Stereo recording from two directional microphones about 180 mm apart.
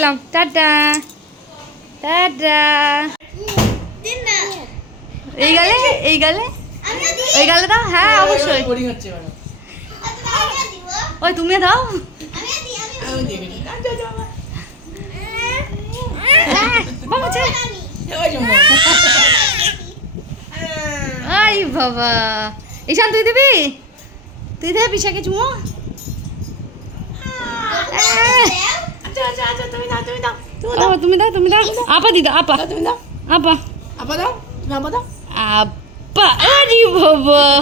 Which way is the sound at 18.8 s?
30° right (ahead or behind).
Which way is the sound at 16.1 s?
30° right (ahead or behind).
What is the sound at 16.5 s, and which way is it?
Speech, 10° right (ahead or behind).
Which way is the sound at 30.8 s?
40° right (ahead or behind).